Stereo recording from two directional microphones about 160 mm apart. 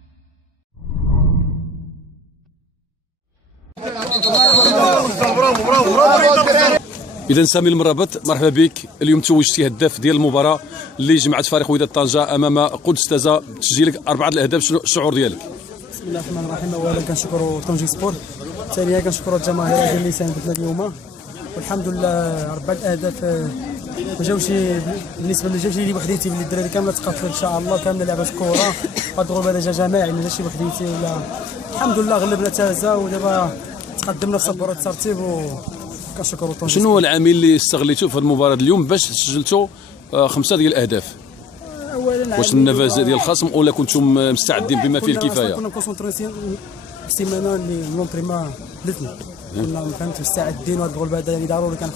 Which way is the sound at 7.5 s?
10° left (ahead or behind).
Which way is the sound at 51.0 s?
20° left (ahead or behind).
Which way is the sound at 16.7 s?
10° left (ahead or behind).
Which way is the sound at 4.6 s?
15° left (ahead or behind).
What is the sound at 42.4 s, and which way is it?
Speech, 10° left (ahead or behind).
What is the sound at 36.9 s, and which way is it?
Speech, 10° left (ahead or behind).